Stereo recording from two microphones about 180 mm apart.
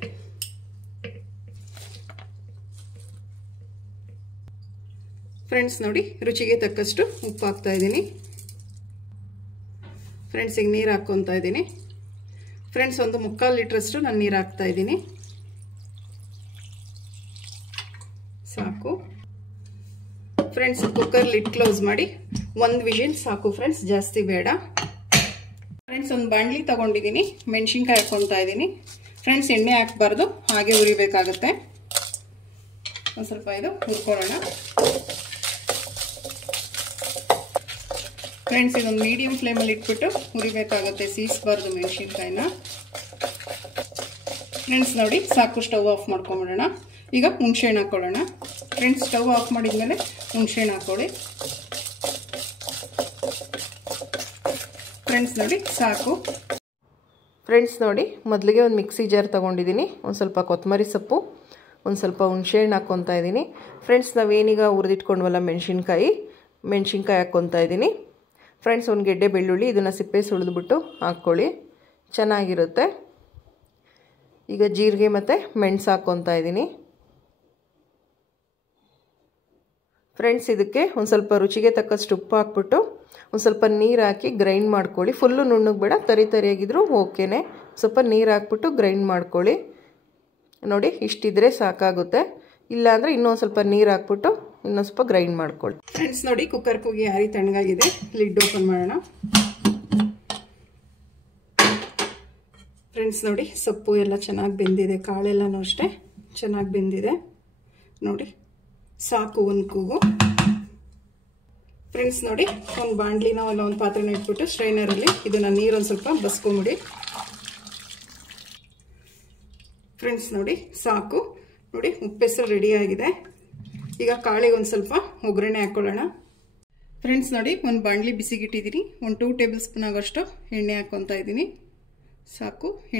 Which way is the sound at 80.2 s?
10° left (ahead or behind).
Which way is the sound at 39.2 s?
45° left (ahead or behind).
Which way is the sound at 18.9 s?
50° left (ahead or behind).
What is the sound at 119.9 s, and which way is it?
A woman's voice, 55° left (ahead or behind).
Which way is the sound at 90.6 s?
10° left (ahead or behind).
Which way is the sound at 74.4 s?
15° left (ahead or behind).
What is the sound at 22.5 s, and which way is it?
Speech, 45° left (ahead or behind).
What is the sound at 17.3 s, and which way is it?
Drip, 5° right (ahead or behind).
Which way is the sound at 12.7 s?
55° left (ahead or behind).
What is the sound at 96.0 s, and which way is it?
Speech, 50° left (ahead or behind).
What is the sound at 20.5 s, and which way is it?
Speech, 55° left (ahead or behind).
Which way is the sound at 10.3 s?
55° left (ahead or behind).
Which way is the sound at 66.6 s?
10° left (ahead or behind).